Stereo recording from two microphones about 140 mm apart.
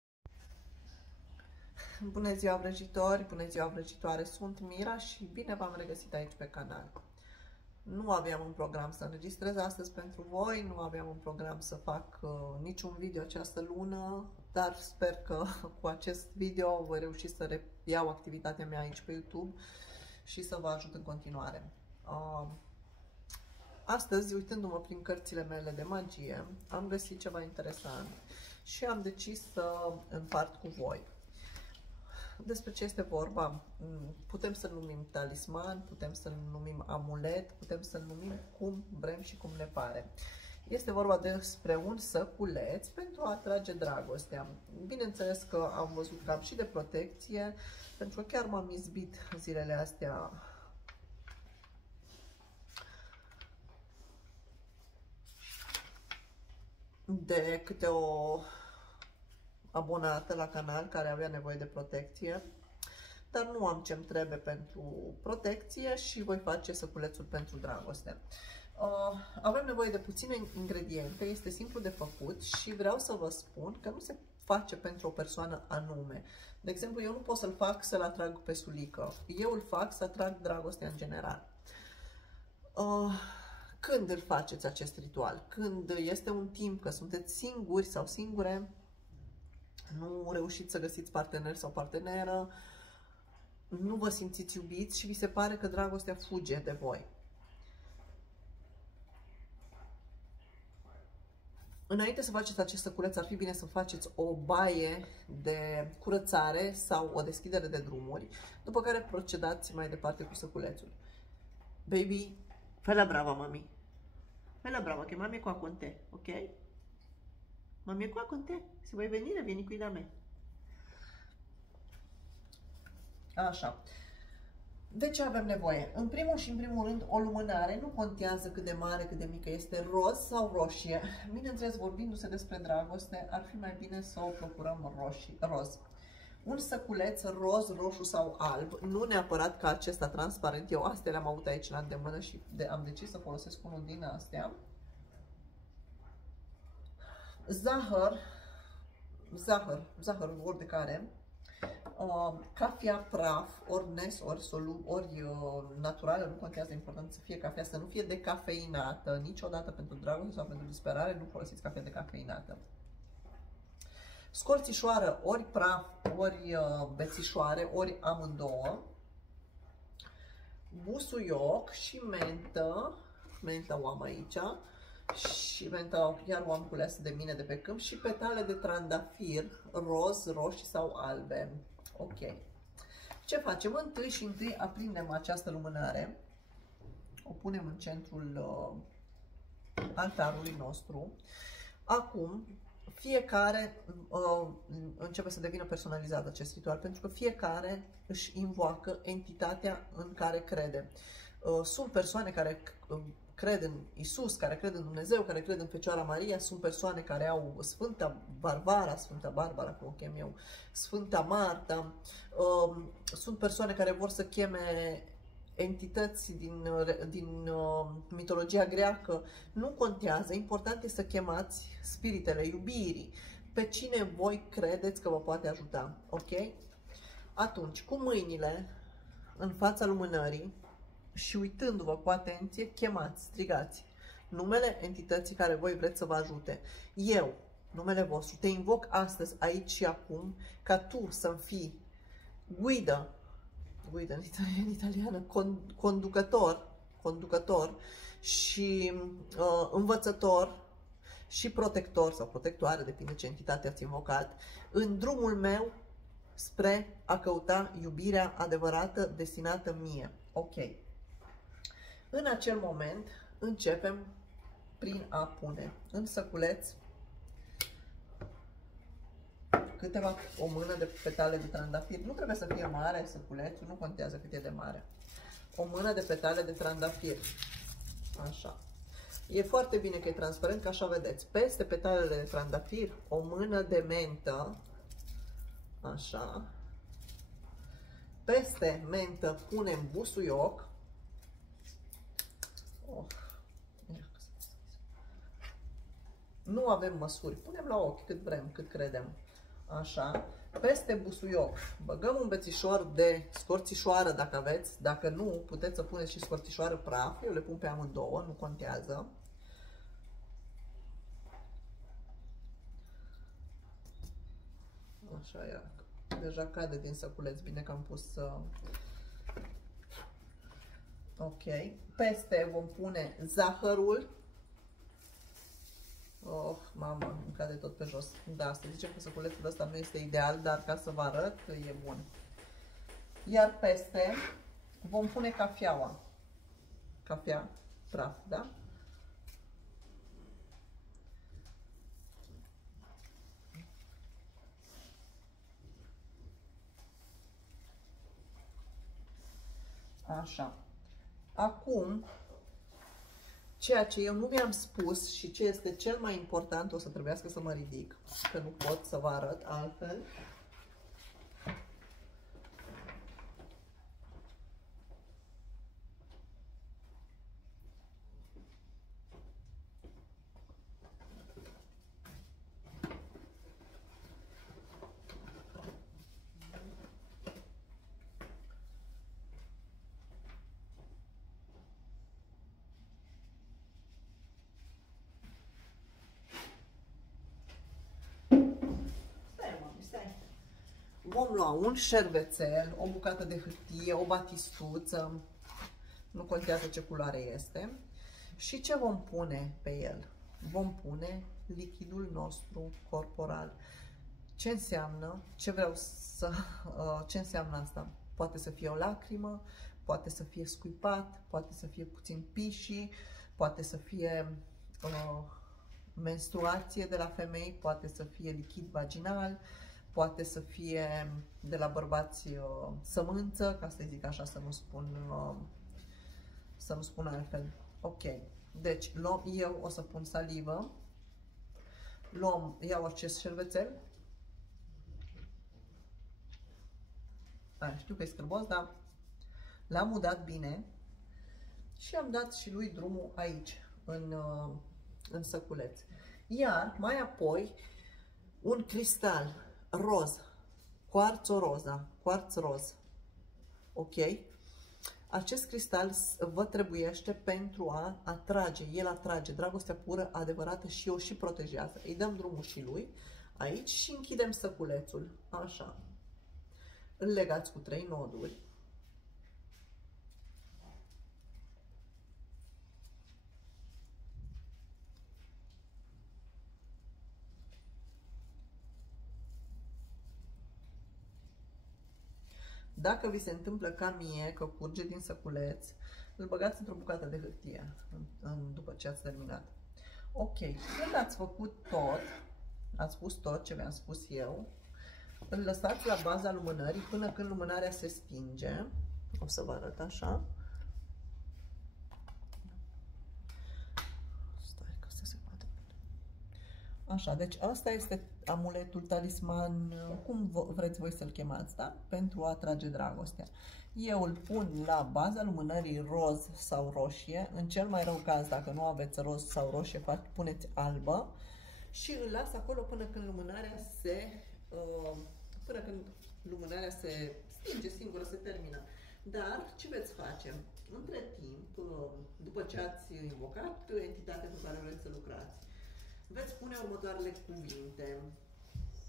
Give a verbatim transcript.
Bună ziua, vrăjitori! Bună ziua, vrăjitoare! Sunt Mira și bine v-am regăsit aici pe canal. Nu aveam un program să înregistrez astăzi pentru voi, nu aveam un program să fac uh, niciun video această lună, dar sper că cu acest video voi reuși să reiau activitatea mea aici pe YouTube și să vă ajut în continuare. Uh, astăzi, uitându-mă prin cărțile mele de magie, am găsit ceva interesant și am decis să împart cu voi. Despre ce este vorba? Putem să-l numim talisman, putem să-l numim amulet, putem să-l numim cum vrem și cum ne pare. Este vorba despre un săculeț pentru a atrage dragostea. Bineînțeles că am văzut că am și de protecție, pentru că chiar m-am izbit zilele astea de câte o abonată la canal care avea nevoie de protecție, dar nu am ce-mi trebuie pentru protecție și voi face săculețul pentru dragoste. Uh, avem nevoie de puține ingrediente, este simplu de făcut și vreau să vă spun că nu se face pentru o persoană anume. De exemplu, eu nu pot să-l fac să-l atrag pe Sulică, eu îl fac să atrag dragostea în general. Uh, când îl faceți acest ritual? Când este un timp că sunteți singuri sau singure, nu reușiți să găsiți partener sau parteneră, nu vă simțiți iubiți și vi se pare că dragostea fuge de voi. Înainte să faceți acest săculeț, ar fi bine să faceți o baie de curățare sau o deschidere de drumuri, după care procedați mai departe cu săculețul. Baby, fă la brava, mami. Fă la brava, că mami e qua con te, ok? Mami è qua con te, se vuoi venire vieni qui da me. Așa. De ce avem nevoie? În primul și în primul rând, o lumânare. Nu contează cât de mare, cât de mică este, roz sau roșie. Bineînțeles, vorbindu-se despre dragoste, ar fi mai bine să o procurăm roșii, roz. Un săculeț roz, roșu sau alb, nu neapărat ca acesta transparent. Eu astea le-am avut aici la îndemână și de, am decis să folosesc unul din astea. Zahăr, zahăr, zahăr ori de care, uh, cafea praf, ori nes, ori solub, ori uh, naturală, nu contează, important să fie cafea, să nu fie decafeinată, niciodată pentru dragoste sau pentru disperare, nu folosiți cafea decafeinată. Scorțișoară, ori praf, ori uh, bețișoare, ori amândouă, busuioc și mentă, mentă o am aici, și menta iar o am culeasă de mine de pe câmp și petale de trandafir roz, roșii sau albe. Ok. Ce facem? Întâi și întâi aprindem această lumânare, o punem în centrul uh, altarului nostru. Acum fiecare uh, începe să devină personalizat acest ritual, pentru că fiecare își invoacă entitatea în care crede. Uh, sunt persoane care uh, cred în Isus, care cred în Dumnezeu, care cred în Fecioara Maria, sunt persoane care au Sfânta Barbara, Sfânta Barbara, cum o chem eu, Sfânta Marta, uh, sunt persoane care vor să cheme entități din, din uh, mitologia greacă. Nu contează, important este să chemați spiritele iubirii, pe cine voi credeți că vă poate ajuta, ok? Atunci, cu mâinile în fața lumânării, și uitându-vă cu atenție, chemați, strigați numele entității care voi vreți să vă ajute. Eu, numele vostru, te invoc astăzi, aici și acum, ca tu să-mi fii guidă, guidă în, în italiană, conducător, conducător și uh, învățător și protector sau protectoare, depinde ce entitate ați invocat, în drumul meu spre a căuta iubirea adevărată destinată mie. Ok. În acel moment începem prin a pune în săculeț câteva, o mână de petale de trandafir. Nu trebuie să fie mare săculețul, nu contează cât e de mare. o mână de petale de trandafir. Așa. E foarte bine că e transparent, că așa vedeți. Peste petalele de trandafir, o mână de mentă. Așa. Peste mentă punem busuioc. Oh. Nu avem măsuri. Punem la ochi cât vrem, cât credem. Așa. Peste busuioc băgăm un bețișor de scorțișoară dacă aveți. Dacă nu, puteți să puneți și scorțișoară praf. Eu le pun pe amândouă, nu contează. Așa e. Deja cade din săculeț. Bine că am pus... Uh... Ok. Peste vom pune zahărul. Oh, mama, îmi cade tot pe jos. Da, să zicem că săculețul ăsta nu este ideal, dar ca să vă arăt, e bun. Iar peste vom pune cafeaua. Cafea praf, da? Așa. Acum, ceea ce eu nu vi-am spus și ce este cel mai important, o să trebuiască să mă ridic, că nu pot să vă arăt altfel. Vom lua un șervețel, o bucată de hârtie, o batistuță, nu contează ce culoare este. Și ce vom pune pe el? Vom pune lichidul nostru corporal. Ce înseamnă? Ce vreau să... Ce înseamnă asta? Poate să fie o lacrimă, poate să fie scuipat, poate să fie puțin piși, poate să fie uh, menstruație de la femei, poate să fie lichid vaginal, poate să fie de la bărbați uh, sămânță, ca să zic așa, să nu spun, uh, să nu spun altfel. Ok, deci luăm, eu o să pun salivă, luăm, iau acest șervețel, a, știu că e scârbos, dar l-am udat bine și am dat și lui drumul aici, în, uh, în săculeț. Iar mai apoi un cristal roz, quarzo roza, quartz roz, ok? Acest cristal vă trebuiește pentru a atrage, el atrage dragostea pură, adevărată și o și protejează. Îi dăm drumul și lui aici și închidem săculețul, așa. Îl legați cu trei noduri. Dacă vi se întâmplă ca mie, că curge din săculeț, îl băgați într-o bucată de hârtie în, în, după ce ați terminat. Ok, când ați făcut tot, ați spus tot ce vi-am spus eu, îl lăsați la baza lumânării până când lumânarea se stinge. O să vă arăt așa. Stai că să se vadă. Așa, deci asta este amuletul, talisman, cum vreți voi să-l chemați, da? Pentru a atrage dragostea. Eu îl pun la baza lumânării roz sau roșie. În cel mai rău caz, dacă nu aveți roz sau roșie, puneți albă și îl las acolo până când lumânarea se uh, până când lumânarea se stinge singură, se termină. Dar ce veți face? Între timp, după ce ați invocat entitatea cu care vreți să lucrați, veți spune următoarele cuvinte.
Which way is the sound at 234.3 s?
25° left (ahead or behind).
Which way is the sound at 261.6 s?
35° left (ahead or behind).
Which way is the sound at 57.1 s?
30° left (ahead or behind).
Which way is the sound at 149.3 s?
35° left (ahead or behind).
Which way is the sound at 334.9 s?
10° left (ahead or behind).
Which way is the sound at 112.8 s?
15° left (ahead or behind).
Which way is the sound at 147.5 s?
35° left (ahead or behind).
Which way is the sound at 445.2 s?
35° left (ahead or behind).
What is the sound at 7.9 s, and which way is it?
Speech, 30° left (ahead or behind).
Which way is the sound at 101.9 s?
30° left (ahead or behind).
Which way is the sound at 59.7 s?
25° left (ahead or behind).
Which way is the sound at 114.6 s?
10° left (ahead or behind).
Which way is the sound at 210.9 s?
30° left (ahead or behind).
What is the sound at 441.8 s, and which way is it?
A woman's voice, 35° left (ahead or behind).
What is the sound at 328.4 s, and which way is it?
Speech, 30° left (ahead or behind).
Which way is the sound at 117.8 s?
5° left (ahead or behind).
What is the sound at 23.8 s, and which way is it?
Speech, 25° left (ahead or behind).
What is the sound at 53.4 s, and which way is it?
Typing, 30° left (ahead or behind).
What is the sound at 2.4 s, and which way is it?
Speech, 25° left (ahead or behind).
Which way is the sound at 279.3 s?
35° left (ahead or behind).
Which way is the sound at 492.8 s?
25° left (ahead or behind).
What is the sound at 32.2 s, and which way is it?
Speech, 25° left (ahead or behind).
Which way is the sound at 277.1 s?
10° left (ahead or behind).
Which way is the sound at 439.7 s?
25° left (ahead or behind).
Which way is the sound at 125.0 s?
35° left (ahead or behind).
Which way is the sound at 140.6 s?
30° left (ahead or behind).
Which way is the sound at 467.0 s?
35° left (ahead or behind).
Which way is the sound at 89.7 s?
30° left (ahead or behind).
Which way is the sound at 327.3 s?
30° left (ahead or behind).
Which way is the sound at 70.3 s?
30° left (ahead or behind).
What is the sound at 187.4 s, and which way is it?
Speech, 25° left (ahead or behind).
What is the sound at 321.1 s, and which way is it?
A woman's voice, 25° left (ahead or behind).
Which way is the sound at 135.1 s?
30° left (ahead or behind).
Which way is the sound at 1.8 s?
25° left (ahead or behind).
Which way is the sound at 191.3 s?
25° left (ahead or behind).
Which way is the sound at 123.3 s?
30° left (ahead or behind).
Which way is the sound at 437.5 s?
25° left (ahead or behind).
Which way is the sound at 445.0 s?
35° left (ahead or behind).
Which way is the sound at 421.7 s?
30° left (ahead or behind).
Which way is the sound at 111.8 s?
30° left (ahead or behind).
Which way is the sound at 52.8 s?
25° left (ahead or behind).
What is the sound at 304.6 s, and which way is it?
Speech, 30° left (ahead or behind).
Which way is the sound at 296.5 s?
30° left (ahead or behind).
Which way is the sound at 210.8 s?
30° left (ahead or behind).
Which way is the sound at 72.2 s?
30° left (ahead or behind).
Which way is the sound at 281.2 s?
30° left (ahead or behind).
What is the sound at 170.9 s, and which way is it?
Speech, 35° left (ahead or behind).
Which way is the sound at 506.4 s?
50° left (ahead or behind).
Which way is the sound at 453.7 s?
30° left (ahead or behind).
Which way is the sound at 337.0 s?
30° left (ahead or behind).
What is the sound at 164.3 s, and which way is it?
Speech, 30° left (ahead or behind).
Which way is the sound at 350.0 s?
25° left (ahead or behind).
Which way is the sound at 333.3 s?
25° left (ahead or behind).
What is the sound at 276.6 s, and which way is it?
Speech, 30° left (ahead or behind).